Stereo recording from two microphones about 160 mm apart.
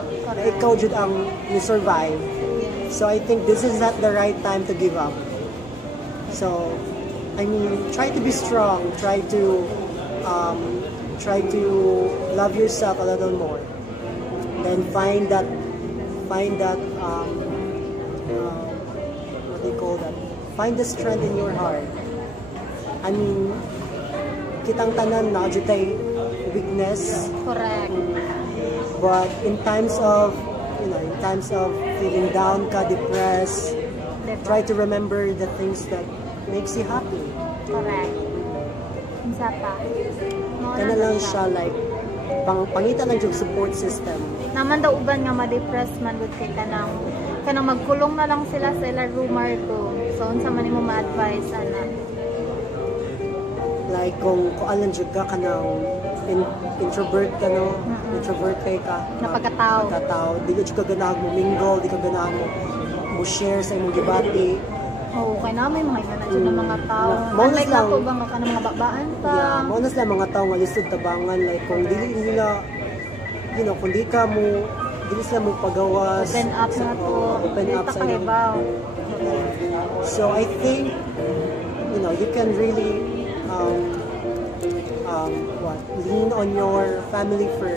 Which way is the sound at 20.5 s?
20° left (ahead or behind).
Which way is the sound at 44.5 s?
10° right (ahead or behind).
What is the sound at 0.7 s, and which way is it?
A woman's voice, 20° left (ahead or behind).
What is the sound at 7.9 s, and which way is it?
A woman's voice, 20° left (ahead or behind).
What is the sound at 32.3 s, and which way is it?
Speech, 20° left (ahead or behind).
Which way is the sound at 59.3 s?
15° right (ahead or behind).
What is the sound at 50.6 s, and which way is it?
A woman's voice, 15° right (ahead or behind).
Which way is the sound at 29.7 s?
20° left (ahead or behind).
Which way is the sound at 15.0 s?
20° left (ahead or behind).